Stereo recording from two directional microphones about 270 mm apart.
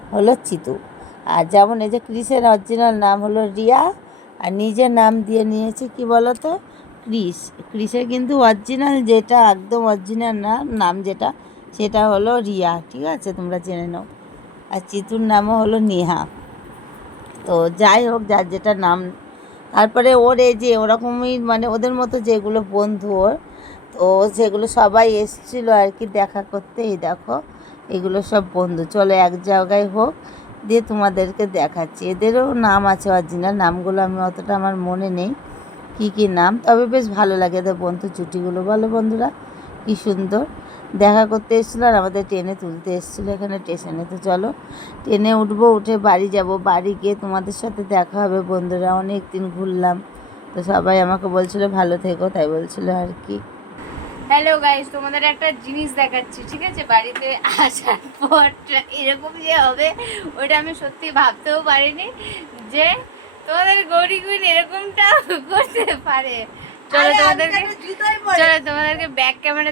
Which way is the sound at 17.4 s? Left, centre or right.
Centre.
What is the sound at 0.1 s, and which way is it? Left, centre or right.
Speech, left.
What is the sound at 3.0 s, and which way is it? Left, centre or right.
A woman's voice, centre.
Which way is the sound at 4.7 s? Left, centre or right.
Left.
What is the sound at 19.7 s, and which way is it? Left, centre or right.
Speech, centre.